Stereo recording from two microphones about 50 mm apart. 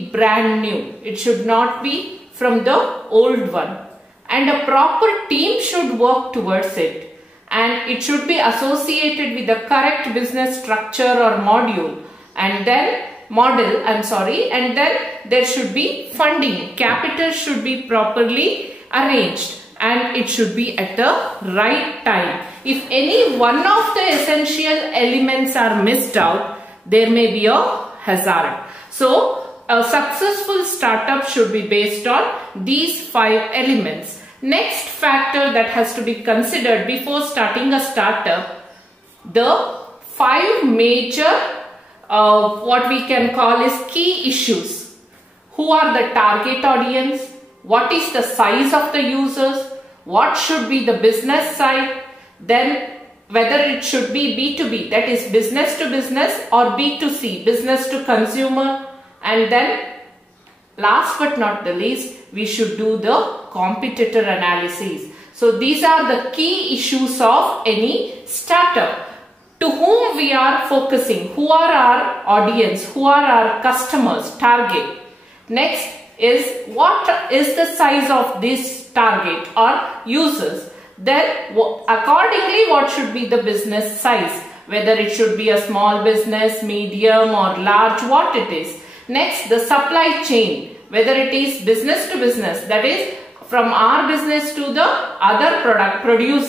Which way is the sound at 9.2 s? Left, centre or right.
Right.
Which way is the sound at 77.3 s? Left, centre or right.
Centre.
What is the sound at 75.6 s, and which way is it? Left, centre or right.
A woman's voice, centre.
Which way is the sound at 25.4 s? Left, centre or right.
Right.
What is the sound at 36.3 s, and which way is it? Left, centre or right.
A woman's voice, right.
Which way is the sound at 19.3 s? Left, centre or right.
Centre.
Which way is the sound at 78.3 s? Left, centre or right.
Centre.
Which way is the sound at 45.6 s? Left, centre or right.
Right.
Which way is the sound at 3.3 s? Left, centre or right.
Centre.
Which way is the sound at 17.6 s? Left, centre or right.
Right.